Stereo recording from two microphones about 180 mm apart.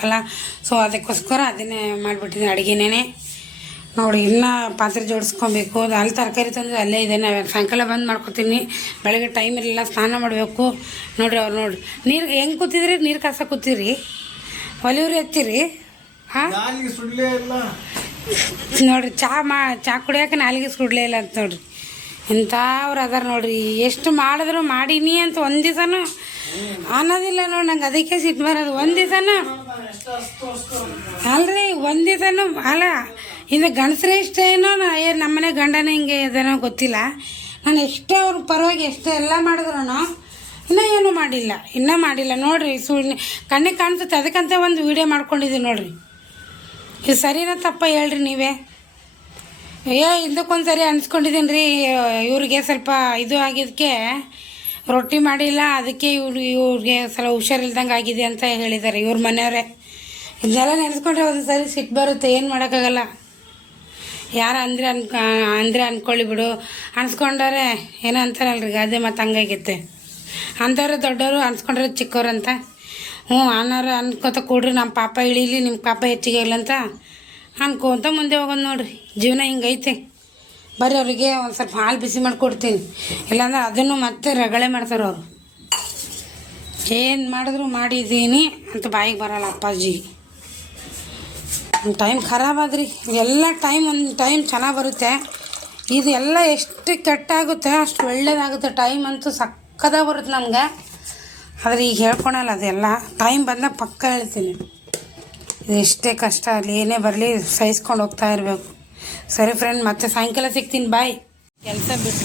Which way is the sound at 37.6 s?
35° right (ahead or behind).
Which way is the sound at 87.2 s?
40° right (ahead or behind).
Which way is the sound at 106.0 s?
15° right (ahead or behind).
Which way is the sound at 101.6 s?
25° right (ahead or behind).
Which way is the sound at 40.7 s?
25° right (ahead or behind).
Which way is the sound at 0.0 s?
Centre (ahead or behind).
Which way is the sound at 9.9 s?
10° right (ahead or behind).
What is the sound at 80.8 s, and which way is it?
Speech, 30° right (ahead or behind).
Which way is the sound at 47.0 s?
5° right (ahead or behind).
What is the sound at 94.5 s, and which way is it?
A woman's voice, 15° right (ahead or behind).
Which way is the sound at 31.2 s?
40° right (ahead or behind).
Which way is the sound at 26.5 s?
25° right (ahead or behind).